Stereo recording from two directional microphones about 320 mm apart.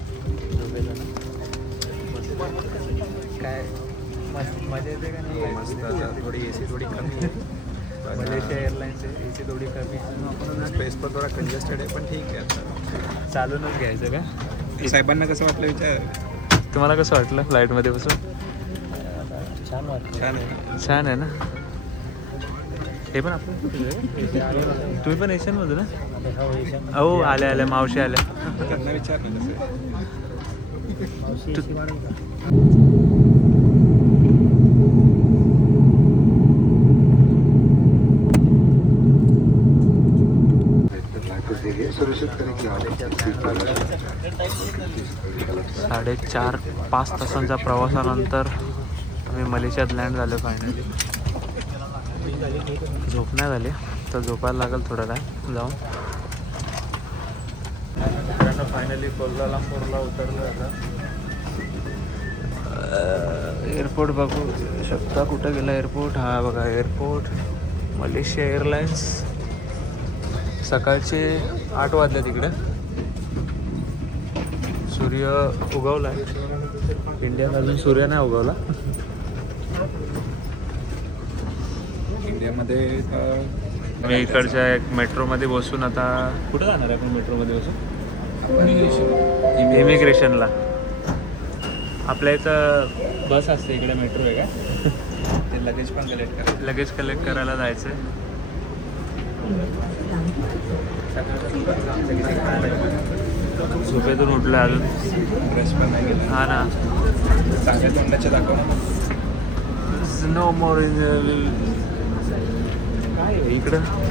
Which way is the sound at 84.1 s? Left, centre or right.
Centre.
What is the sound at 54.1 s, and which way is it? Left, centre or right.
Speech, centre.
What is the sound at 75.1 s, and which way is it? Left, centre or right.
Speech, centre.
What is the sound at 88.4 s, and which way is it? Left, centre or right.
Music, right.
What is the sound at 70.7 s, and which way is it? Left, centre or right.
Speech, centre.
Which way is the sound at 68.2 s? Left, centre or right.
Centre.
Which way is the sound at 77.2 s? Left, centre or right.
Centre.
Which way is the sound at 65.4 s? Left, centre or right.
Centre.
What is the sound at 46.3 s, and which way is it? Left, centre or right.
Speech, centre.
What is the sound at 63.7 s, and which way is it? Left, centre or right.
Speech, centre.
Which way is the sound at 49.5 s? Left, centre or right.
Centre.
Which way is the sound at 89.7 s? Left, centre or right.
Centre.